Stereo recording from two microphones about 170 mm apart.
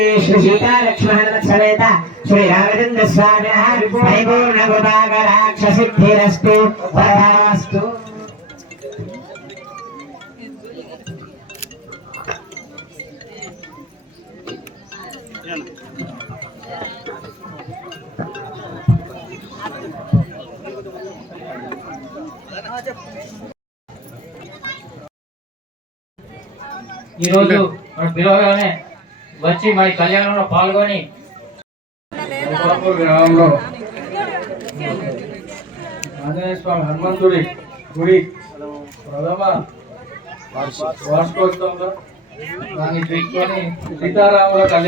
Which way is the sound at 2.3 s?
50° right (ahead or behind).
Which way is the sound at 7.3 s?
45° right (ahead or behind).